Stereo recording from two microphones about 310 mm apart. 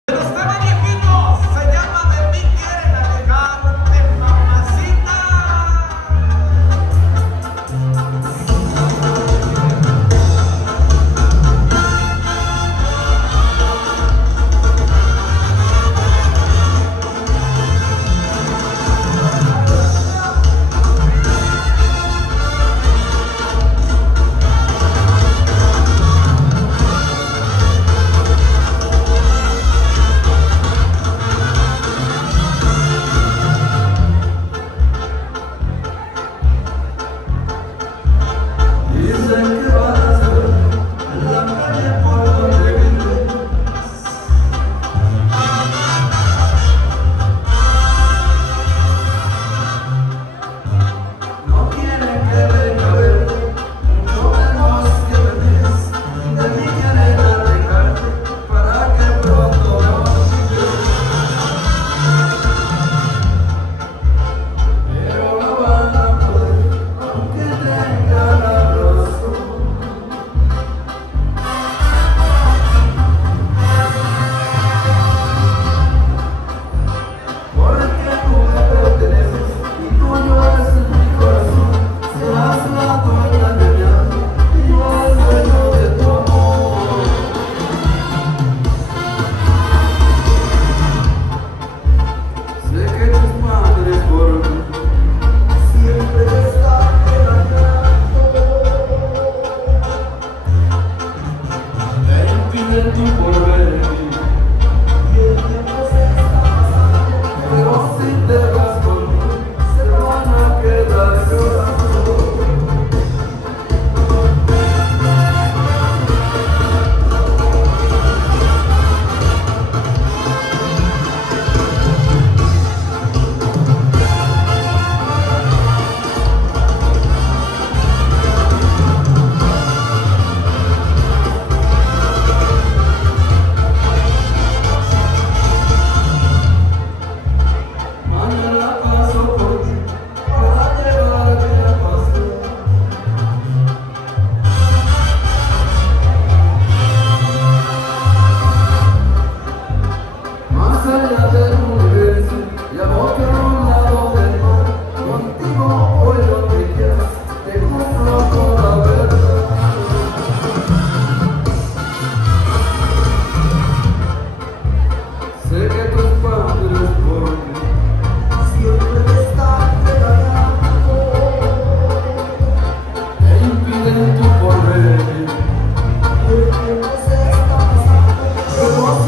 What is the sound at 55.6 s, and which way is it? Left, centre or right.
Music, centre.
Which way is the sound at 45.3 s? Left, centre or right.
Centre.